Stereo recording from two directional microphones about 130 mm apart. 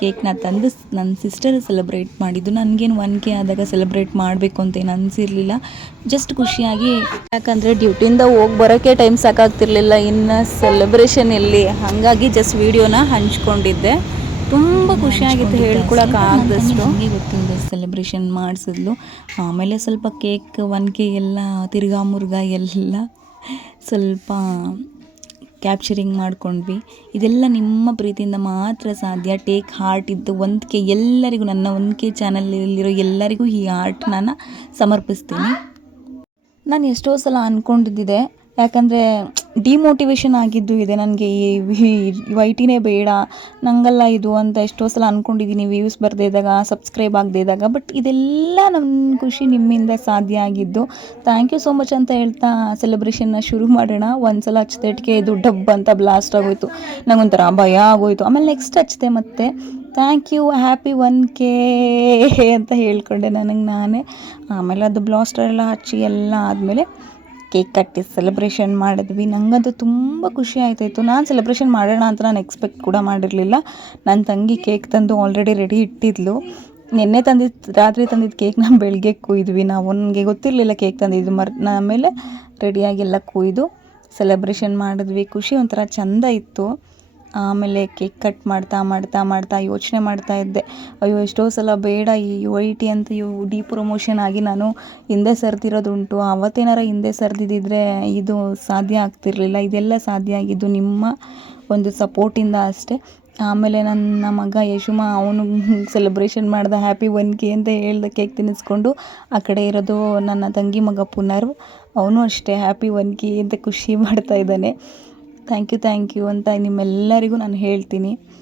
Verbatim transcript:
ಕೇಕ್ನ ತಂದು ನನ್ನ sister celebrate ಮಾಡಿದ್ದು. ನನಗೇನು ಒನ್ ಕೆ ಆದಾಗ ಸೆಲೆಬ್ರೇಟ್ ಮಾಡಬೇಕು ಅಂತ ಏನು ಅನಿಸಿರಲಿಲ್ಲ, ಜಸ್ಟ್ ಖುಷಿಯಾಗಿ. ಯಾಕಂದರೆ ಡ್ಯೂಟಿಯಿಂದ ಹೋಗಿ ಬರೋಕ್ಕೆ ಟೈಮ್ ಸಾಕಾಗ್ತಿರ್ಲಿಲ್ಲ, ಇನ್ನು ಸೆಲೆಬ್ರೇಷನ್ ಎಲ್ಲಿ, ಹಾಗಾಗಿ ಜಸ್ಟ್ ವೀಡಿಯೋನ ಹಂಚ್ಕೊಂಡಿದ್ದೆ. ತುಂಬ ಖುಷಿಯಾಗಿತ್ತು, ಹೇಳ್ಕೊಳಕ್ಕೆ ಆಗದಷ್ಟು. ನನಗೆ ಗೊತ್ತಿಲ್ಲದೆ ಸೆಲೆಬ್ರೇಷನ್ ಮಾಡಿಸಿದ್ಲು. ಆಮೇಲೆ ಸ್ವಲ್ಪ ಕೇಕ್ ಒನ್ ಕೆ ಎಲ್ಲ ತಿರ್ಗಾ ಮುರ್ಗಾ ಎಲ್ಲ ಸ್ವಲ್ಪ ಕ್ಯಾಪ್ಚರಿಂಗ್ ಮಾಡ್ಕೊಂಡ್ವಿ. ಇದೆಲ್ಲ ನಿಮ್ಮ ಪ್ರೀತಿಯಿಂದ ಮಾತ್ರ ಸಾಧ್ಯ. ಟೇಕ್ ಹಾರ್ಟ್ ಇದ್ದು ಒಂದು ಕೆ ಎಲ್ಲರಿಗೂ, ನನ್ನ ಒಂದು ಕೆ ಚಾನಲಲ್ಲಿರೋ ಎಲ್ಲರಿಗೂ ಈ ಹಾರ್ಟ್ ನಾನು ಸಮರ್ಪಿಸ್ತೀನಿ. ನಾನು ಎಷ್ಟೋ ಸಲ ಅಂದ್ಕೊಂಡಿದ್ದಿದೆ, ಯಾಕಂದರೆ ಡಿಮೋಟಿವೇಶನ್ ಆಗಿದ್ದು ಇದೆ ನನಗೆ, ಈ ವೈ ಟಿನೇ ಬೇಡ ನಂಗಲ್ಲ ಇದು ಅಂತ ಎಷ್ಟೋ ಸಲ ಅಂದ್ಕೊಂಡಿದ್ದೀನಿ, ವ್ಯೂಸ್ ಬರದೇ ಇದ್ದಾಗ, ಸಬ್ಸ್ಕ್ರೈಬ್ ಆಗದೇ ಇದ್ದಾಗ. ಬಟ್ ಇದೆಲ್ಲ ನನ್ನ ಖುಷಿ ನಿಮ್ಮಿಂದ ಸಾಧ್ಯ ಆಗಿದ್ದು. ಥ್ಯಾಂಕ್ ಯು ಸೋ ಮಚ್ ಅಂತ ಹೇಳ್ತಾ ಸೆಲೆಬ್ರೇಷನ್ನ ಶುರು ಮಾಡೋಣ. ಒಂದು ಸಲ ಹಚ್ಚಿದಕ್ಕೆ ಇದು ಡಬ್ ಅಂತ ಬ್ಲಾಸ್ಟ್ ಆಗೋಯ್ತು, ನಂಗೊಂಥರ ಭಯ ಆಗೋಯ್ತು. ಆಮೇಲೆ ನೆಕ್ಸ್ಟ್ ಹಚ್ಚಿದೆ ಮತ್ತೆ thank you happy one K ಅಂತ ಹೇಳ್ಕೊಂಡೆ ನನಗೆ ನಾನೇ. ಆಮೇಲೆ ಅದು ಬ್ಲಾಸ್ಟರೆಲ್ಲ ಹಚ್ಚಿ ಎಲ್ಲ ಆದಮೇಲೆ ಕೇಕ್ ಕಟ್ಟಿ ಸೆಲೆಬ್ರೇಷನ್ ಮಾಡಿದ್ವಿ. ನನಗಂತೂ ತುಂಬ ಖುಷಿ ಆಯ್ತಾಯಿತ್ತು. ನಾನು ಸೆಲೆಬ್ರೇಷನ್ ಮಾಡೋಣ ಅಂತ ನಾನು ಎಕ್ಸ್ಪೆಕ್ಟ್ ಕೂಡ ಮಾಡಿರಲಿಲ್ಲ. ನನ್ನ ತಂಗಿ ಕೇಕ್ ತಂದು ಆಲ್ರೆಡಿ ರೆಡಿ ಇಟ್ಟಿದ್ಲು. ನಿನ್ನೆ ತಂದಿದ್ದು, ರಾತ್ರಿ ತಂದಿದ್ದು ಕೇಕ್ನ ಬೆಳಗ್ಗೆ ಕುಯ್ದ್ವಿ ನಾವು. ನನಗೆ ಗೊತ್ತಿರಲಿಲ್ಲ ಕೇಕ್ ತಂದಿದ್ದು. ಮರ್ ಆಮೇಲೆ ರೆಡಿಯಾಗಿ ಎಲ್ಲ ಕುಯ್ದು ಸೆಲೆಬ್ರೇಷನ್ ಮಾಡಿದ್ವಿ. ಖುಷಿ ಒಂಥರ ಚೆಂದ ಇತ್ತು. ಆಮೇಲೆ ಕೇಕ್ ಕಟ್ ಮಾಡ್ತಾ ಮಾಡ್ತಾ ಮಾಡ್ತಾ ಯೋಚನೆ ಮಾಡ್ತಾ ಇದ್ದೆ, ಅಯ್ಯೋ ಎಷ್ಟೋ ಸಲ ಬೇಡ ಈ ಯು ಐ ಟಿ ಅಂತ ಇವು ಡಿ ಪ್ರಮೋಷನ್ ಆಗಿ ನಾನು ಹಿಂದೆ ಸರ್ದಿರೋದುಂಟು. ಅವತ್ತೇನಾರ ಹಿಂದೆ ಸರ್ದಿದ್ದರೆ ಇದು ಸಾಧ್ಯ ಆಗ್ತಿರಲಿಲ್ಲ. ಇದೆಲ್ಲ ಸಾಧ್ಯ ಆಗಿದ್ದು ನಿಮ್ಮ ಒಂದು ಸಪೋರ್ಟಿಂದ ಅಷ್ಟೇ. ಆಮೇಲೆ ನನ್ನ ಮಗ ಯಶುಮ ಅವನು ಸೆಲೆಬ್ರೇಷನ್ ಮಾಡ್ದೆ ಹ್ಯಾಪಿ ಒನ್ ಕೆ ಅಂತ ಹೇಳ್ದೆ ಕೇಕ್ ತಿನ್ನಿಸ್ಕೊಂಡು. ಆ ಕಡೆ ಇರೋದು ನನ್ನ ತಂಗಿ ಮಗ ಪುನರ್, ಅವನು ಅಷ್ಟೇ ಹ್ಯಾಪಿ ಒನ್ ಕೆ ಅಂತ ಖುಷಿ ಮಾಡ್ತಾ ಇದ್ದಾನೆ. ಥ್ಯಾಂಕ್ ಯು ಥ್ಯಾಂಕ್ ಯು ಅಂತ ನಿಮ್ಮೆಲ್ಲರಿಗೂ ನಾನು ಹೇಳ್ತೀನಿ.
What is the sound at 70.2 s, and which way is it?
A woman's voice, 30° right (ahead or behind).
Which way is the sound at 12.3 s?
55° right (ahead or behind).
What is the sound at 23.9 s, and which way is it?
A woman's voice, 60° right (ahead or behind).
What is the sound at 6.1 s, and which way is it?
A woman's voice, 45° right (ahead or behind).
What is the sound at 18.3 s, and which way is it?
A woman's voice, 50° right (ahead or behind).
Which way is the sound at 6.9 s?
60° right (ahead or behind).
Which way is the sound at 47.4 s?
40° right (ahead or behind).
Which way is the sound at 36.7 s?
50° right (ahead or behind).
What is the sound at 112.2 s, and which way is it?
Speech, 35° right (ahead or behind).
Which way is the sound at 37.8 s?
30° right (ahead or behind).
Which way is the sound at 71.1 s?
30° right (ahead or behind).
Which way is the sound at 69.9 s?
15° right (ahead or behind).